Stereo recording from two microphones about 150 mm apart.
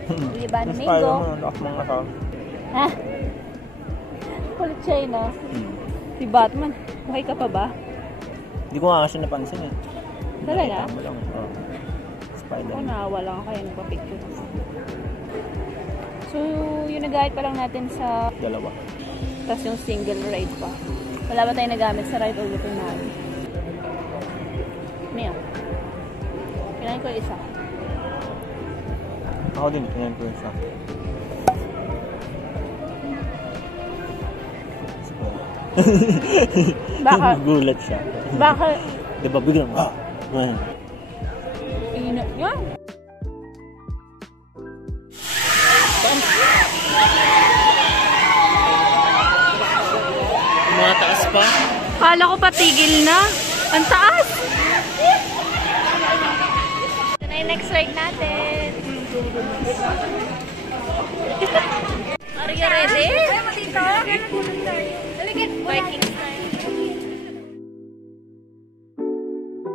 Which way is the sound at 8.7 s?
35° left (ahead or behind).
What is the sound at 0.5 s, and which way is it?
A woman's voice, 10° right (ahead or behind).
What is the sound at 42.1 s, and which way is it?
Music, 10° right (ahead or behind).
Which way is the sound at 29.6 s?
35° left (ahead or behind).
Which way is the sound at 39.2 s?
35° left (ahead or behind).